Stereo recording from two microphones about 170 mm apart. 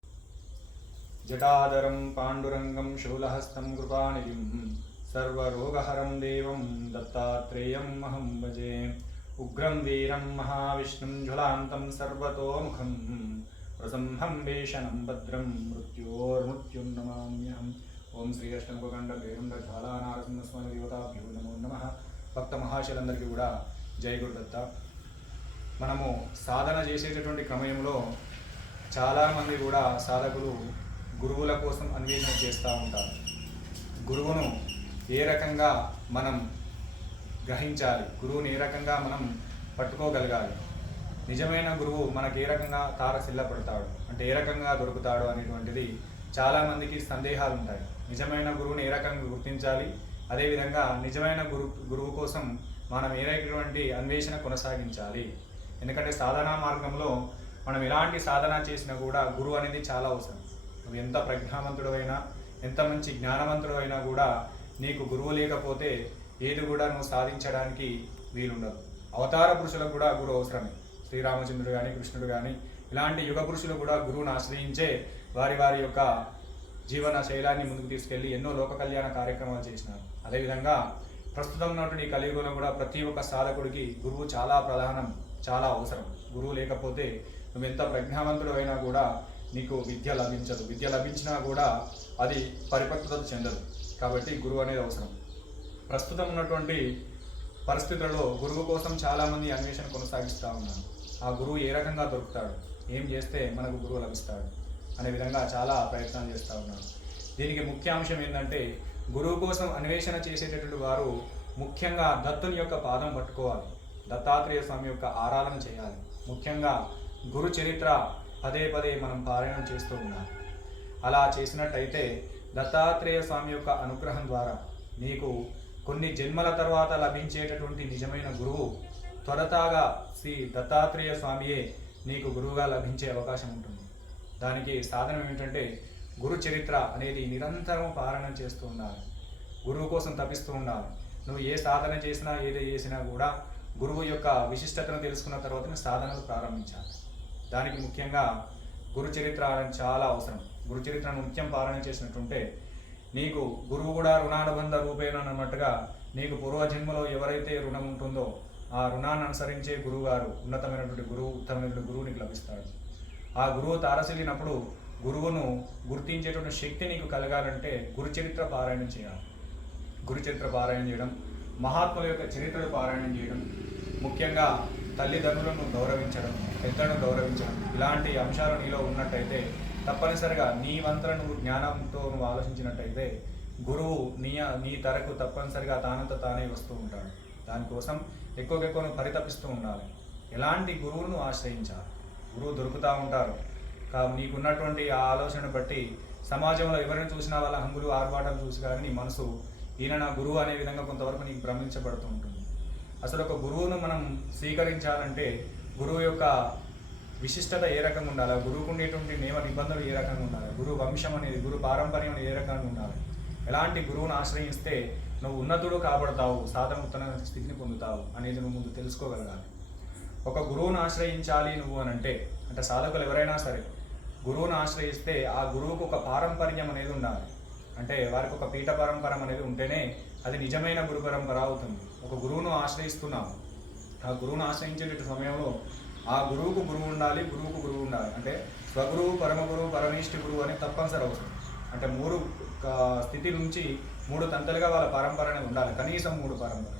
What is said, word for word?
जटाधरं पाण्डुरङ्गं शूलहस्तं कृपानिधिं सर्वरोगहरं देवं दत्तात्रेयम् अहं भजे। उग्रं वीरं महाविष्णुं ज्वलान्तं सर्वतोमुखं प्रसंहं भीषणं भद्रं मृत्योर्मृत्युं नमाम्यहम्। ओम श्री अष्टमुखंड बेरुंड ज्वाला नारसिंहस्वामी देवताभ्यो नमो नमः। భక్త మహాశయులందరికీ కూడా జై గురుదత్త। మనము సాధన చేసేటటువంటి క్రమంలో చాలామంది కూడా సాధకులు గురువుల కోసం అన్వేషణ చేస్తూ ఉంటారు। గురువును ఏ రకంగా మనం గ్రహించాలి, గురువుని ఏ రకంగా మనం పట్టుకోగలగాలి, నిజమైన గురువు మనకు ఏ రకంగా తారసిల్లపడతాడు అంటే ఏ రకంగా దొరుకుతాడు అనేటువంటిది చాలామందికి సందేహాలు ఉంటాయి। నిజమైన గురువుని ఏ రకంగా గుర్తించాలి, అదేవిధంగా నిజమైన గురు గురువు కోసం మనం ఏ రకమైనటువంటి అన్వేషణ కొనసాగించాలి। ఎందుకంటే సాధనా మార్గంలో మనం ఎలాంటి సాధన చేసినా కూడా గురువు అనేది చాలా అవసరం। నువ్వు ఎంత ప్రజ్ఞావంతుడైనా ఎంత మంచి జ్ఞానవంతుడు అయినా కూడా నీకు గురువు లేకపోతే ఏది కూడా నువ్వు సాధించడానికి వీలుండదు। అవతార పురుషులకు కూడా గురువు అవసరమే। శ్రీరామచంద్రుడు కానీ కృష్ణుడు కానీ ఇలాంటి యుగ పురుషులు కూడా గురువును ఆశ్రయించే వారి వారి యొక్క జీవన శైలాన్ని ముందుకు తీసుకెళ్లి ఎన్నో లోక కళ్యాణ కార్యక్రమాలు చేసినారు। అదేవిధంగా ప్రస్తుతం ఉన్నటువంటి కలియుగంలో కూడా ప్రతి ఒక్క సాధకుడికి గురువు చాలా ప్రధానం, చాలా అవసరం। గురువు లేకపోతే నువ్వు ఎంత ప్రజ్ఞావంతుడు అయినా కూడా నీకు విద్య లభించదు, విద్య లభించినా కూడా అది పరిపక్వత చెందదు। కాబట్టి గురువు అనేది అవసరం। ప్రస్తుతం ఉన్నటువంటి పరిస్థితులలో గురువు కోసం చాలామంది అన్వేషణ కొనసాగిస్తూ ఉన్నారు। ఆ గురువు ఏ రకంగా దొరుకుతాడు, ఏం చేస్తే మనకు గురువు లభిస్తాడు అనే విధంగా చాలా ప్రయత్నాలు చేస్తూ ఉన్నారు। దీనికి ముఖ్య అంశం ఏంటంటే గురువు కోసం అన్వేషణ చేసేటటువంటి వారు ముఖ్యంగా దత్తుని యొక్క పాదం పట్టుకోవాలి, దత్తాత్రేయ స్వామి యొక్క ఆరాధన చేయాలి। ముఖ్యంగా గురు చరిత్ర పదే పదే మనం పారాయణం చేస్తూ ఉన్నాం। అలా చేసినట్టయితే దత్తాత్రేయ స్వామి యొక్క అనుగ్రహం ద్వారా నీకు కొన్ని జన్మల తర్వాత లభించేటటువంటి నిజమైన గురువు త్వరతాగా శ్రీ దత్తాత్రేయ స్వామియే నీకు గురువుగా లభించే అవకాశం ఉంటుంది। దానికి సాధనం ఏమిటంటే గురు చరిత్ర అనేది నిరంతరం పారాయణం చేస్తూ ఉండాలి, గురువు కోసం తపిస్తూ ఉండాలి। నువ్వు ఏ సాధన చేసినా ఏది చేసినా కూడా గురువు యొక్క విశిష్టతను తెలుసుకున్న తర్వాతనే సాధనలు ప్రారంభించాలి। దానికి ముఖ్యంగా గురు చరిత్ర అనేది చాలా అవసరం। గురు చరిత్రను ముఖ్యం పారాయణ చేసినట్టుంటే నీకు గురువు కూడా రుణానుబంధ రూపేణ అన్నట్టుగా నీకు పూర్వజన్మలో ఎవరైతే రుణం ఉంటుందో ఆ రుణాన్ని అనుసరించే గురువు గారు ఉన్నతమైనటువంటి గురువు ఉత్తమమైనటువంటి గురువు నీకు లభిస్తాడు। ఆ గురువు తారసిల్లినప్పుడు గురువును గుర్తించేటువంటి శక్తి నీకు కలగాలంటే గురు చరిత్ర పారాయణం చేయాలి। గురు చరిత్ర పారాయణం చేయడం, మహాత్ముల యొక్క చరిత్రను పారాయణం చేయడం, ముఖ్యంగా తల్లిదండ్రులను గౌరవించడం, పెద్దలను గౌరవించడం, ఇలాంటి అంశాలు నీలో ఉన్నట్టయితే తప్పనిసరిగా నీ వంతర నువ్వు జ్ఞానంతో నువ్వు ఆలోచించినట్టయితే గురువు నీ నీ తరకు తప్పనిసరిగా తానంత తానే వస్తూ ఉంటాడు। దానికోసం ఎక్కువగా ఎక్కువ నువ్వు పరితపిస్తూ ఉండాలి। ఎలాంటి గురువును ఆశ్రయించాలి, గురువు దొరుకుతూ ఉంటారు। నీకున్నటువంటి ఆ ఆలోచనను బట్టి సమాజంలో ఎవరిని చూసినా వాళ్ళ హంగులు ఆర్భాటాలు చూసి కానీ నీ మనసు ఈయన నా గురువు అనే విధంగా కొంతవరకు నీకు భ్రమించబడుతూ ఉంటుంది। అసలు ఒక గురువును మనం స్వీకరించాలంటే గురువు యొక్క విశిష్టత ఏ రకంగా ఉండాలి, గురువుకు ఉండేటువంటి నియమ నిబంధనలు ఏ రకంగా ఉండాలి, గురువు వంశం అనేది గురు పారంపర్యం ఏ రకంగా ఉండాలి, ఎలాంటి గురువును ఆశ్రయిస్తే నువ్వు ఉన్నతుడు కాబడతావు, సాధన ఉత్తమ స్థితిని పొందుతావు అనేది నువ్వు ముందు తెలుసుకోగలగాలి। ఒక గురువును ఆశ్రయించాలి నువ్వు అని అంటే అంటే సాధకులు ఎవరైనా సరే గురువును ఆశ్రయిస్తే ఆ గురువుకు ఒక పారంపర్యం అనేది ఉండాలి। అంటే వారికి ఒక పీఠ పరంపరం అనేది ఉంటేనే అది నిజమైన గురు పరంపర అవుతుంది। ఒక గురువును ఆశ్రయిస్తున్నాము, ఆ గురువును ఆశ్రయించే సమయంలో ఆ గురువుకు గురువు ఉండాలి, గురువుకు గురువు ఉండాలి। అంటే స్వగురువు, పరమ గురువు, పరమేష్ఠి గురువు అనేది తప్పనిసరి అవసరం। అంటే మూడు స్థితి నుంచి మూడు తంతలుగా వాళ్ళ పరంపర అనేది ఉండాలి, కనీసం మూడు పరంపర।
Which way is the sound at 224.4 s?
15° left (ahead or behind).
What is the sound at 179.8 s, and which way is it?
A man's voice, 15° left (ahead or behind).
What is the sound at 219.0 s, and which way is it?
A man's voice, 20° left (ahead or behind).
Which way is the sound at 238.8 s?
20° left (ahead or behind).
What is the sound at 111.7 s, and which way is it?
Speech, 20° left (ahead or behind).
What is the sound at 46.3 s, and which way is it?
A man's voice, 20° left (ahead or behind).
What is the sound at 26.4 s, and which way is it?
A man's voice, 20° left (ahead or behind).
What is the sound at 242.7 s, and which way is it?
A man's voice, 20° left (ahead or behind).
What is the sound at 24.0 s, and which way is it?
A man's voice, 20° left (ahead or behind).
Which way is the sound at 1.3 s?
20° left (ahead or behind).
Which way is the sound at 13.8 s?
15° left (ahead or behind).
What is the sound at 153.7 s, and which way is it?
Speech, 20° left (ahead or behind).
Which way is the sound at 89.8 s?
20° left (ahead or behind).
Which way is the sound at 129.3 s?
20° left (ahead or behind).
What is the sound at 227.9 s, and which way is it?
A man's voice, 20° left (ahead or behind).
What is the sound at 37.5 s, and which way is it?
A man's voice, 20° left (ahead or behind).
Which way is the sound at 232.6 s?
20° left (ahead or behind).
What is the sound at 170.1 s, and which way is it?
A man's voice, 15° left (ahead or behind).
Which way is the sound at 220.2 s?
15° left (ahead or behind).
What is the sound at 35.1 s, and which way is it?
A man's voice, 20° left (ahead or behind).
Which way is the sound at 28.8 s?
15° left (ahead or behind).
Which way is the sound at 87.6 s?
20° left (ahead or behind).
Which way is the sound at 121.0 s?
20° left (ahead or behind).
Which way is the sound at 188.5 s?
15° left (ahead or behind).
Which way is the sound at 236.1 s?
20° left (ahead or behind).